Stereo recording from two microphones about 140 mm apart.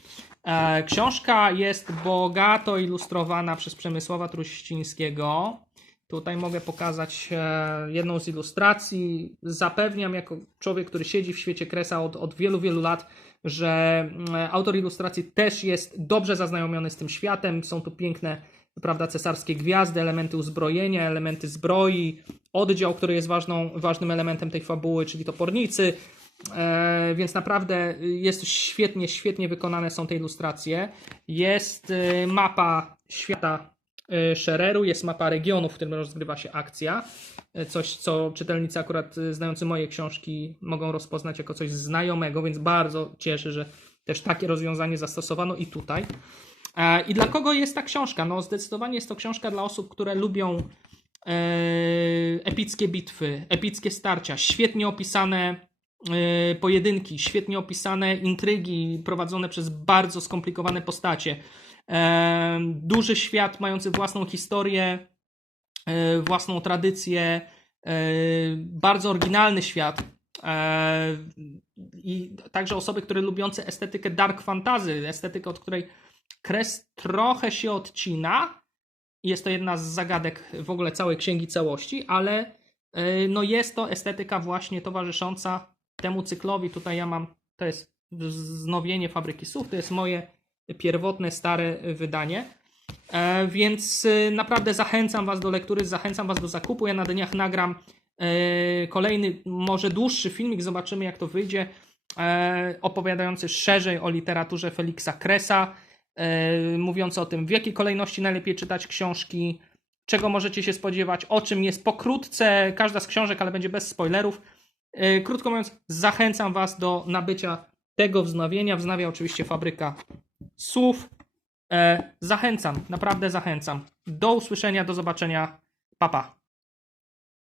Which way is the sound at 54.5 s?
Centre (ahead or behind).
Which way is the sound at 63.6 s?
Centre (ahead or behind).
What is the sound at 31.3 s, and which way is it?
Speech, 10° right (ahead or behind).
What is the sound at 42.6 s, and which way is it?
Speech, 15° right (ahead or behind).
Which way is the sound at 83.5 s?
5° right (ahead or behind).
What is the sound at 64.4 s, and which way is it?
Speech, centre (ahead or behind).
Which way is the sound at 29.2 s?
15° right (ahead or behind).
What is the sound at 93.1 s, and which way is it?
Speech, 5° right (ahead or behind).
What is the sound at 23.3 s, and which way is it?
Speech, 15° right (ahead or behind).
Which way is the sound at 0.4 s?
5° right (ahead or behind).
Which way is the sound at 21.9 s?
10° right (ahead or behind).